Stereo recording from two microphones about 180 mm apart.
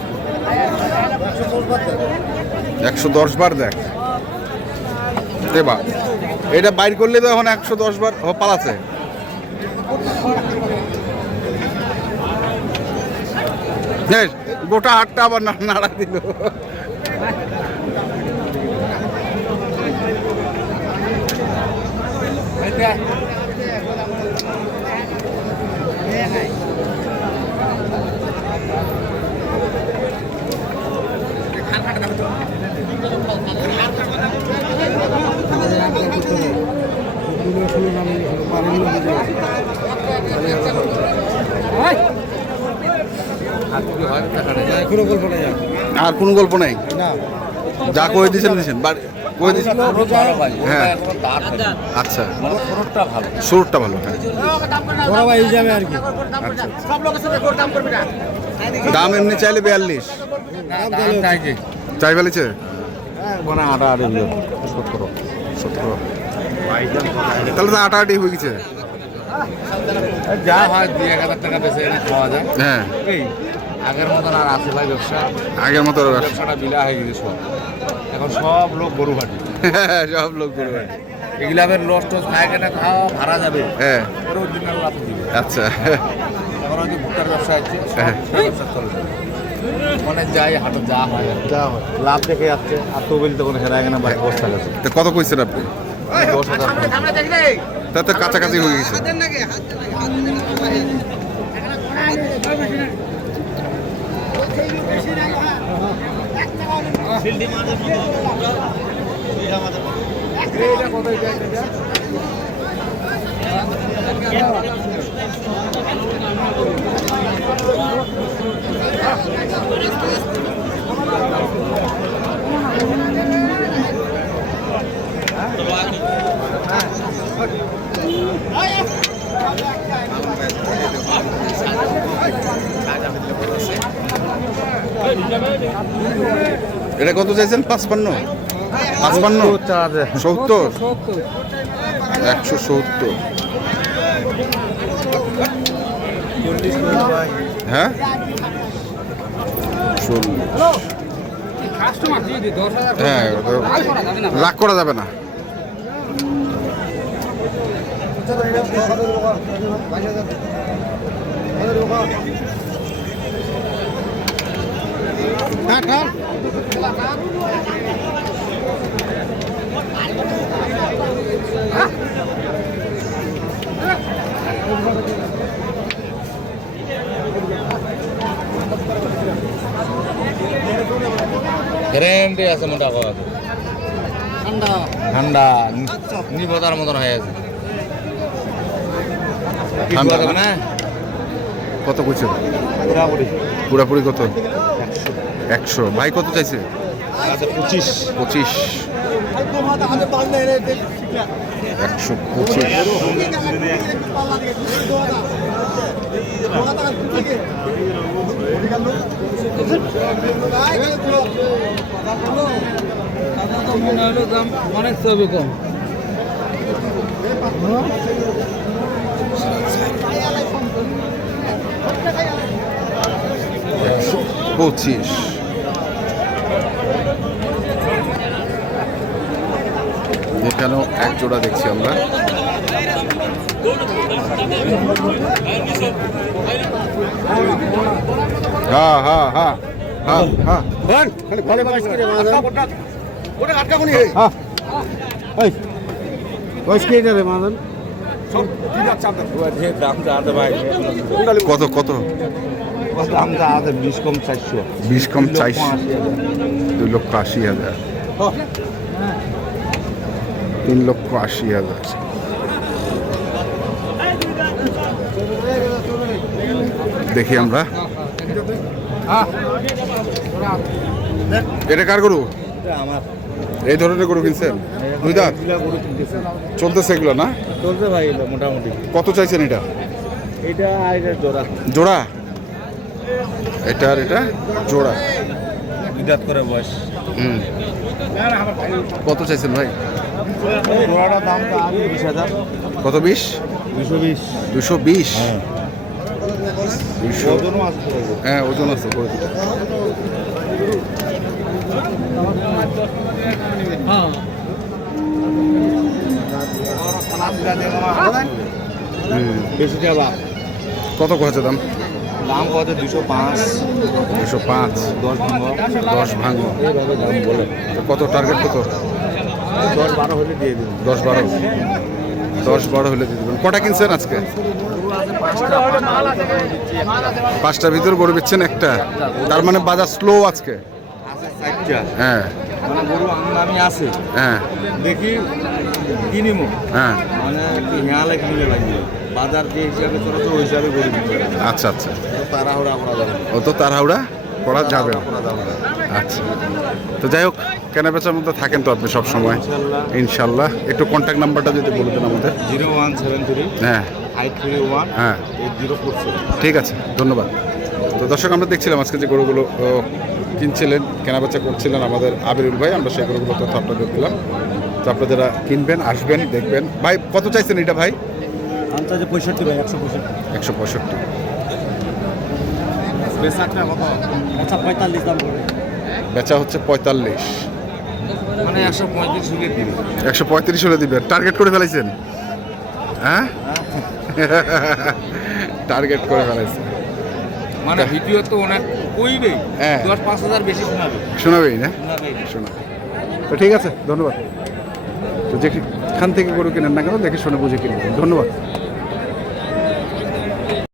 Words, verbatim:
একশো দশ বার দেখ দেবা, এটা বাইর করলে তো এখন একশো দশ বার পালাচ্ছে। গোটা হাটটা আবার নাড়া দিল। আর কোন গল্প নাই, যা কয়ে দিয়েছেন দিয়েছেন কয়ে দিয়েছেন। হ্যাঁ আচ্ছা, শুরুটা ভালো। হ্যাঁ দাম এমনি চাইলে বিয়াল্লিশ চাই ফেলেছে, আটা আটি সতেরো সতেরো তাহলে তো আটা আটি হয়ে গেছে। যা হয় দুই এক হাজার টাকা বেশি খাওয়া যায়। হ্যাঁ আগের মতন আর আছে ভাই ব্যবসা, আগের মতো ব্যবসাটা বিলা হয়ে গেছে সব। এখন সব লোক গরু হাঁটি, সব লোক গরু হাঁটি। এগুলা লস টস খায় কেনা খাওয়া ভাড়া যাবে। হ্যাঁ আচ্ছা, এখন হয়তো ভুট্টার ব্যবসা আছে, ব্যবসা চলবে। মানে যাই হাটে যা হয় যা হয় লাভ দেখে যাচ্ছে। আর তো বলতে কোনো হেরা কেনা বাড়ি বসে গেছে। কত কইছেন আপনি? দশ হাজার তাতে কাছাকাছি হয়ে গেছে। এটা কত চাইছেন? পাঁচপান্ন পাঁচপান্ন সত্তর একশো সত্তর। হ্যাঁ হ্যাঁ রাগ করা যাবে না। গ্যারেন্টি আছে মোটা কথা, ঠান্ডা ঠান্ডা নিবতার মতন হয়ে আছে। ঠান্ডা মানে কত কইছে? পুরাপুরি পুরাপুরি কত? একশো। ভাই কত চাইছে? পঁচিশ পঁচিশ একশো পঁচিশ। মনে হলো দাম অনেক কম। পঁচিশ এখানেও এক জোড়া দেখছি আমরা। হ্যাঁ হ্যাঁ হ্যাঁ হ্যাঁ হ্যাঁ কত কত বিশ কম চারশো বিশ কম চারশো দুই লক্ষ আশি হাজার তিন লক্ষ আশি হাজার দেখি আমরা। এটা কার গরু? এই ধরনের গরু কিনছেন? দুই দাঁত চলতেছে এগুলো না? চলছে ভাই মোটামুটি। কত চাইছেন এটা? এটা জোড়া জোড়া এটা আর এটা জোড়া দুই দাঁত করে বয়স। হুম কত চাইছেন ভাই? জোড়াটার দাম বিশ হাজার। কত? বিশ দুশো বিশ দুশো বিশ হ্যাঁ ওজন আছে। কত কয়েছে দাম? দাম কত? দুশো পাঁচ দুশো পাঁচ দশ ভাঙো দশ ভাঙো এইভাবে দাম বলে। কত টার্গেট? কত? দশ বারো হলে দিয়ে দিন। দশ বারো দশ বারো হলে দিয়ে দেবেন। কটা কিনছেন আজকে? পাঁচটার ভিতরে গরু বেচছেন একটা, তার মানে বাজার স্লো আজকে। হ্যাঁ গরু আমদানি আছে। হ্যাঁ দেখি কিনিম। হ্যাঁ মানে হিয়ালে কিনলে লাগবে বাজার যে হিসাবে চলছে ওই হিসাবে গরু কিনবে। আচ্ছা আচ্ছা তাড়াহুড়া করা যাবে? ও তো তাড়াহুড়া করা যাবে না। আচ্ছা তো যাই হোক কেনা বেচার মধ্যে থাকেন তো আপনি সব সময় ইনশাল্লাহ। একটু কন্ট্যাক্ট নাম্বারটা যদি বলে দেন আমাদের। জিরো ওয়ান সেভেন থ্রি হ্যাঁ এইট থ্রি ওয়ান হ্যাঁ এইট জিরো ফোর সেভেন। ঠিক আছে ধন্যবাদ। তো দর্শক আমরা দেখছিলাম আজকে যে গরুগুলো কিনছিলেন কেনাবেচা করছিলেন আমাদের আবিরুল ভাই, আমরা সেই গরুগুলো তথ্য আপনাদের দিলাম। তো আপনারা যারা কিনবেন আসবেন দেখবেন। ভাই কত চাইছেন এটা ভাই? পঁয়ষট্টি ভাই একশো পঁয়ষট্টি একশো পঁয়ষট্টি পঁয়তাল্লিশ দাম বেচা হচ্ছে পঁয়তাল্লিশ মানে একশো পঁয়ত্রিশ হলে দিবেন। একশো পঁয়ত্রিশ হলে দিবেন। টার্গেট করে ফেলাইছেন? হ্যাঁ টার্গেট করে ফেলাইছেন মানে ভিডিও তো অনেক কইবে দশ পাঁচ হাজার বেশি শোনাবে শোনাবেই না শোনাবে। তো ঠিক আছে ধন্যবাদ। তো যেখান থেকে গরু কেনেন না কেন দেখে শুনে বুঝে কিনবেন। ধন্যবাদ।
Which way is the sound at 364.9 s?
5° left (ahead or behind).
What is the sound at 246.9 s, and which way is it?
Speech, 45° right (ahead or behind).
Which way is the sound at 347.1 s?
Centre (ahead or behind).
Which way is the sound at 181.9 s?
55° left (ahead or behind).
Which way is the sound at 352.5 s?
55° left (ahead or behind).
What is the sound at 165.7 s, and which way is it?
A man's voice, 65° left (ahead or behind).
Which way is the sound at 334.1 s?
Centre (ahead or behind).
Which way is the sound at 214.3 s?
85° left.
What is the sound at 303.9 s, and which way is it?
A man's voice, 80° left.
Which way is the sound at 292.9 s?
Centre (ahead or behind).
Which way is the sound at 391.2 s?
5° left (ahead or behind).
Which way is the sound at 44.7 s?
75° left (ahead or behind).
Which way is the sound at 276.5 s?
5° right (ahead or behind).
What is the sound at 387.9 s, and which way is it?
Speech, 90° left.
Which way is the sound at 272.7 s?
50° right (ahead or behind).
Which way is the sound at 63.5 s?
45° left (ahead or behind).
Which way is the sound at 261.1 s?
10° left (ahead or behind).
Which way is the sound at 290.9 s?
50° left (ahead or behind).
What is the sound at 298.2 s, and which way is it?
A man's voice, 5° left (ahead or behind).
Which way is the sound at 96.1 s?
50° left (ahead or behind).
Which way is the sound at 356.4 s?
Centre (ahead or behind).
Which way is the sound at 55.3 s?
45° right (ahead or behind).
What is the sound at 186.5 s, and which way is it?
A man's voice, 60° left (ahead or behind).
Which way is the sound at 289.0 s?
Centre (ahead or behind).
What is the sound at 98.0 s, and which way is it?
A man's voice, 5° left (ahead or behind).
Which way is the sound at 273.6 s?
5° right (ahead or behind).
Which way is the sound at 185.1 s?
70° left (ahead or behind).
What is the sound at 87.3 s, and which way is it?
Speech, 40° left (ahead or behind).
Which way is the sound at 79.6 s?
Centre (ahead or behind).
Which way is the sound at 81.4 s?
85° left.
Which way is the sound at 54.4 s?
15° left (ahead or behind).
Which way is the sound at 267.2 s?
10° left (ahead or behind).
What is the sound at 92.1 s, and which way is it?
Speech, 15° left (ahead or behind).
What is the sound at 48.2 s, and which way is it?
A man's voice, 10° left (ahead or behind).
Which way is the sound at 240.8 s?
60° left (ahead or behind).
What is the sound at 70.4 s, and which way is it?
Speech, 30° left (ahead or behind).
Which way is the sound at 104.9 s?
85° left.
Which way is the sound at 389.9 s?
90° left.